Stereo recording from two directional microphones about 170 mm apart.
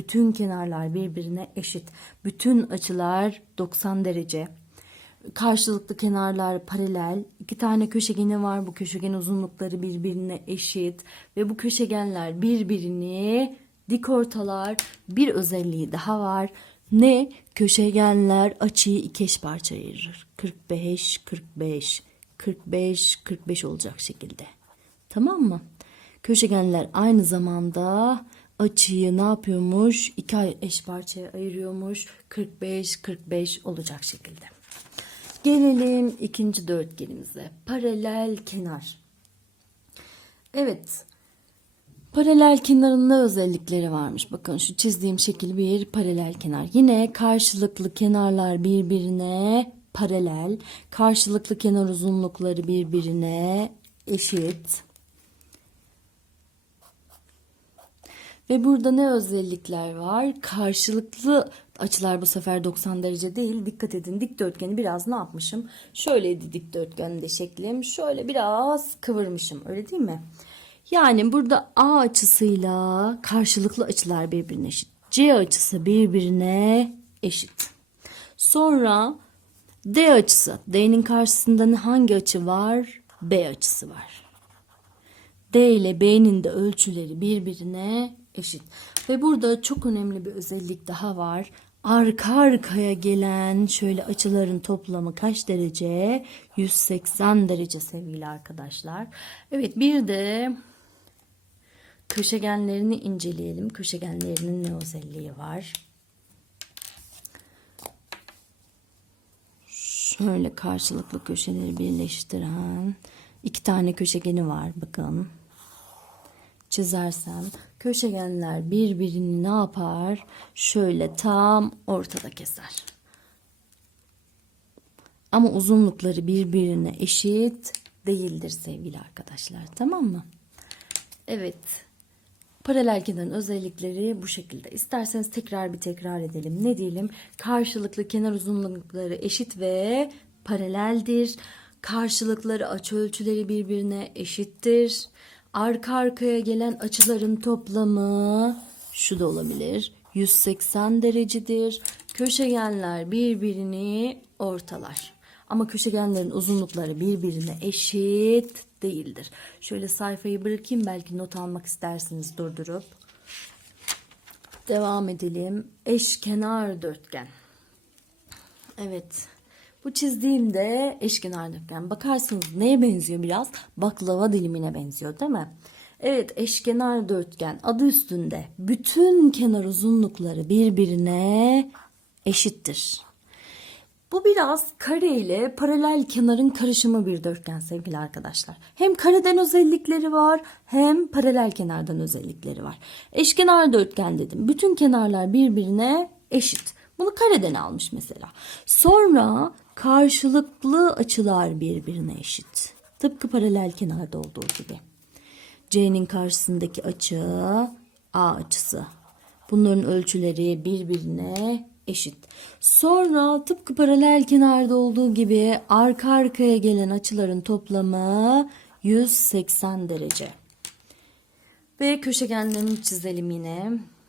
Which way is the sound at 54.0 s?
15° right (ahead or behind).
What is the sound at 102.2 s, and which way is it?
Speech, 10° right (ahead or behind).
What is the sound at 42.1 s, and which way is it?
A woman's voice, 30° right (ahead or behind).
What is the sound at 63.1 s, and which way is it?
A woman's voice, 25° right (ahead or behind).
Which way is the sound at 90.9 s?
35° right (ahead or behind).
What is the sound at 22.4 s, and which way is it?
A woman's voice, 45° right (ahead or behind).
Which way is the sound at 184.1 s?
20° right (ahead or behind).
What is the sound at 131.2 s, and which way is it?
A woman's voice, 10° right (ahead or behind).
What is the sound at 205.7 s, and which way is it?
Speech, 45° right (ahead or behind).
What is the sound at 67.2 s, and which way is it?
A woman's voice, 20° right (ahead or behind).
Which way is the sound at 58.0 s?
40° right (ahead or behind).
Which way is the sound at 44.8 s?
25° right (ahead or behind).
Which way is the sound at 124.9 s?
45° right (ahead or behind).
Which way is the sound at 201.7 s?
40° right (ahead or behind).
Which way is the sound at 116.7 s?
35° right (ahead or behind).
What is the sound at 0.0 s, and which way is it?
A woman's voice, 20° right (ahead or behind).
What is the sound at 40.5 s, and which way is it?
A woman's voice, 15° right (ahead or behind).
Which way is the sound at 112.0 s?
40° right (ahead or behind).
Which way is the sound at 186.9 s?
15° right (ahead or behind).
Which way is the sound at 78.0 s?
20° right (ahead or behind).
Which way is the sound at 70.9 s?
45° right (ahead or behind).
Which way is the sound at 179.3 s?
30° right (ahead or behind).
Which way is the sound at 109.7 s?
45° right (ahead or behind).